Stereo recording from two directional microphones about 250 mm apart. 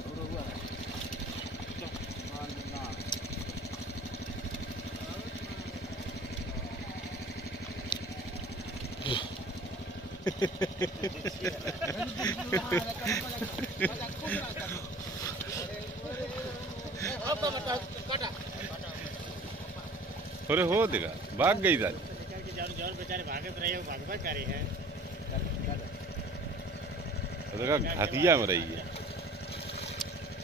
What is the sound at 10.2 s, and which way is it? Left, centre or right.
Speech, centre.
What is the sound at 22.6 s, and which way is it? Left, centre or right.
Speech, right.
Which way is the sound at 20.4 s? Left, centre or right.
Centre.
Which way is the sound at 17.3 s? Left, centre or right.
Centre.